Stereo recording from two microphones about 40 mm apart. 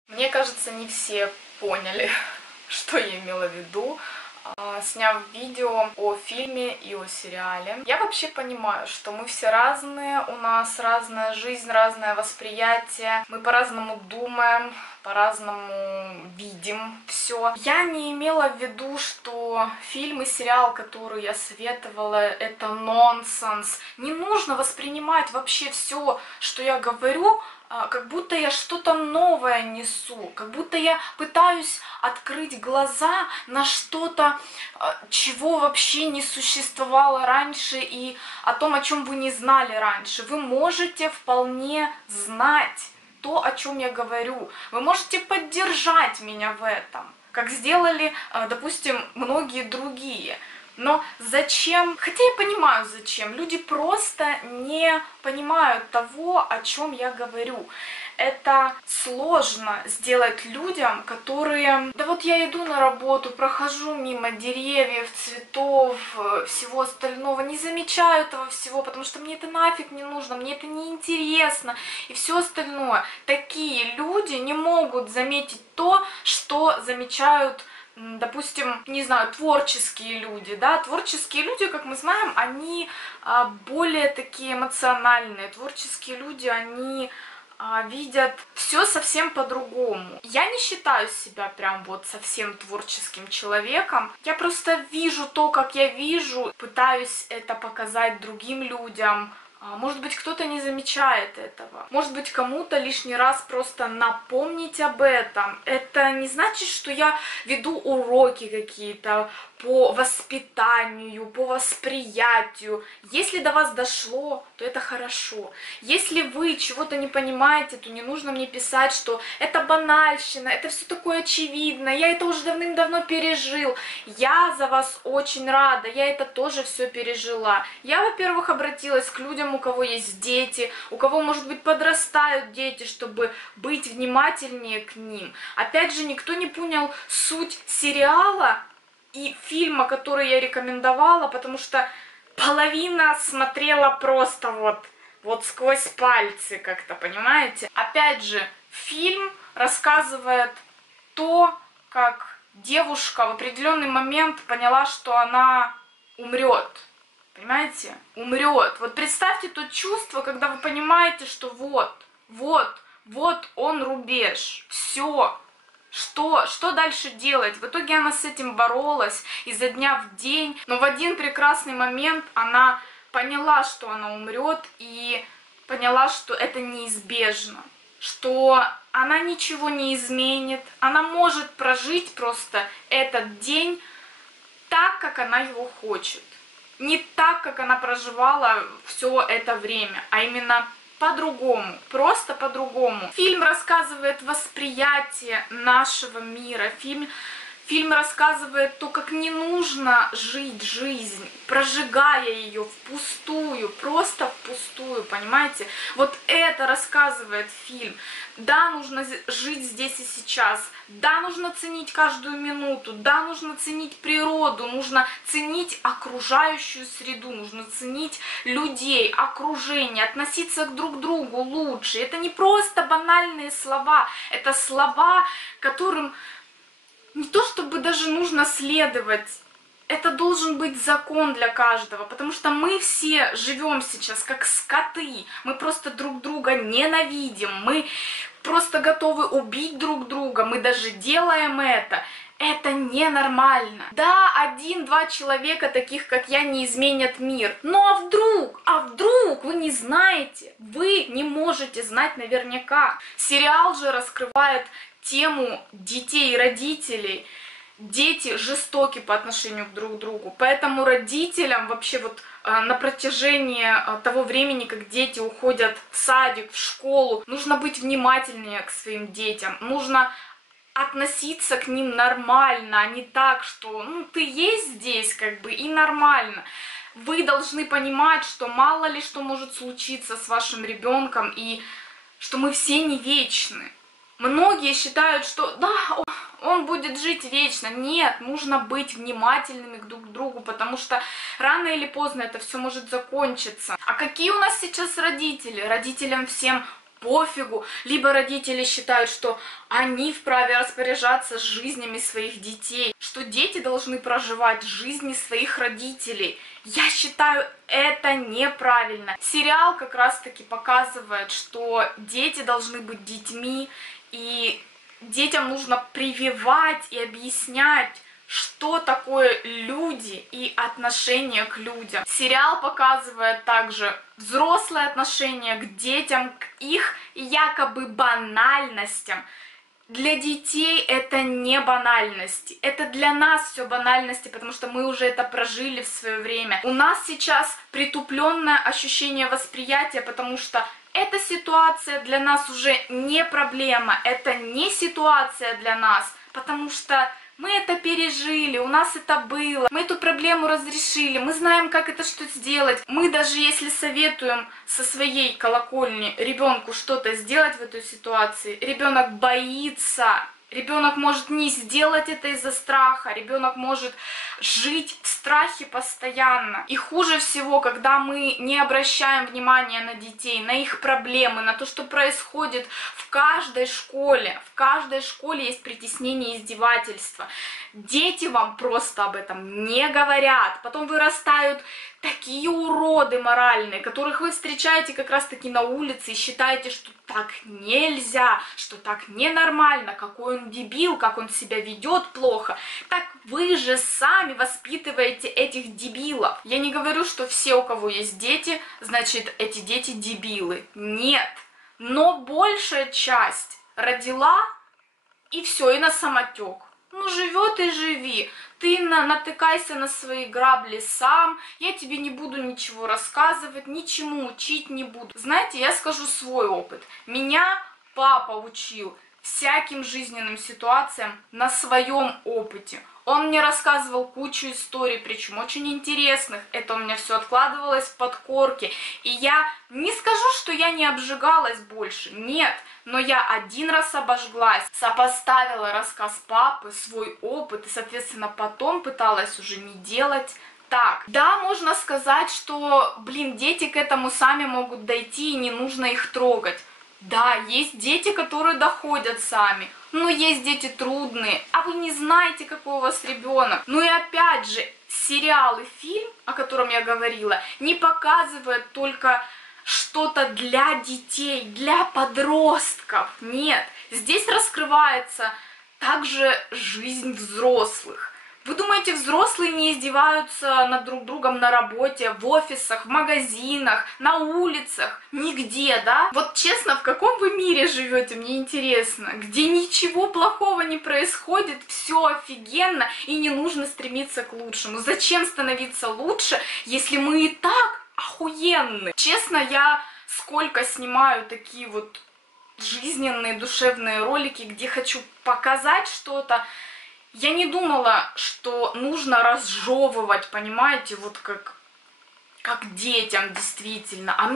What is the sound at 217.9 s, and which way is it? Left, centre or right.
Speech, centre.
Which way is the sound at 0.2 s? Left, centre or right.
Centre.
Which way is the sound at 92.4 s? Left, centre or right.
Centre.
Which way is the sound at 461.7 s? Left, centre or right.
Left.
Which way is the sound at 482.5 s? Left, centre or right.
Centre.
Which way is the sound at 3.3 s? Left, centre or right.
Centre.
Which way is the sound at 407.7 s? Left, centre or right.
Left.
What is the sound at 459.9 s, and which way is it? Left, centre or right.
Female singing, left.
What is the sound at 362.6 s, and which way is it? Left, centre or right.
Speech, centre.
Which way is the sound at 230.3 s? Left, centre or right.
Left.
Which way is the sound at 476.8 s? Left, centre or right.
Centre.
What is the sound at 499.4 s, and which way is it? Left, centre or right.
A woman's voice, left.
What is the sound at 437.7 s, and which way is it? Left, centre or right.
Speech, centre.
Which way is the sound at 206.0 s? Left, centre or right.
Left.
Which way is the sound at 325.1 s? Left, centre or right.
Left.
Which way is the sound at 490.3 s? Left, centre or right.
Centre.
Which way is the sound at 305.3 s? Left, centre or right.
Centre.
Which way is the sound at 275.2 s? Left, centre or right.
Centre.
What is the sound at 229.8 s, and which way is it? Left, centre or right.
A woman's voice, left.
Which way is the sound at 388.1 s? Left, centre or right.
Centre.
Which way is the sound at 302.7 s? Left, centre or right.
Left.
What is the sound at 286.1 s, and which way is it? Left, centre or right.
A child's voice, centre.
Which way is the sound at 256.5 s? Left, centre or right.
Centre.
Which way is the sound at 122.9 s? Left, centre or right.
Left.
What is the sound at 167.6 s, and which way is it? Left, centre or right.
A woman's voice, left.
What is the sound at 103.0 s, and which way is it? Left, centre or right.
Speech, centre.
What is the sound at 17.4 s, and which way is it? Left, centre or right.
A woman's voice, centre.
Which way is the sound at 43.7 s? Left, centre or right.
Centre.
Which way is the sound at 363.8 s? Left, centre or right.
Left.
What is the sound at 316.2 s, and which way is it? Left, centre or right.
Speech, centre.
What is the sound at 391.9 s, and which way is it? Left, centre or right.
A woman's voice, left.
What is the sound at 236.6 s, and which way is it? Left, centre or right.
Speech, left.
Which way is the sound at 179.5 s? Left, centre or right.
Centre.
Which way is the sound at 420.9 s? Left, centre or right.
Centre.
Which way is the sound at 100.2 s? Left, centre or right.
Centre.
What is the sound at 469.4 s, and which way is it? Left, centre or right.
Female singing, left.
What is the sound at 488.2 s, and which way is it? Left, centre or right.
Speech, centre.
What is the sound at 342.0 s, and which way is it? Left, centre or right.
A woman's voice, centre.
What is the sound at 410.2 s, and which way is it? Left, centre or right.
Speech, centre.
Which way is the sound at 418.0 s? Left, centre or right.
Centre.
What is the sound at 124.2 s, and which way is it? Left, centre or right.
Speech, centre.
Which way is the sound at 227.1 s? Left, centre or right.
Left.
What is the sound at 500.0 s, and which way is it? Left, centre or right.
Speech, centre.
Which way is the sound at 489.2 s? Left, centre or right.
Left.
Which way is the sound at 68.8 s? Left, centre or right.
Centre.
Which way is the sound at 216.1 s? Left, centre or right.
Left.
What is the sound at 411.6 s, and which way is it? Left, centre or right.
Speech, left.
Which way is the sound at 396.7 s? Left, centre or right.
Centre.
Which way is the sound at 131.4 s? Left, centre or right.
Centre.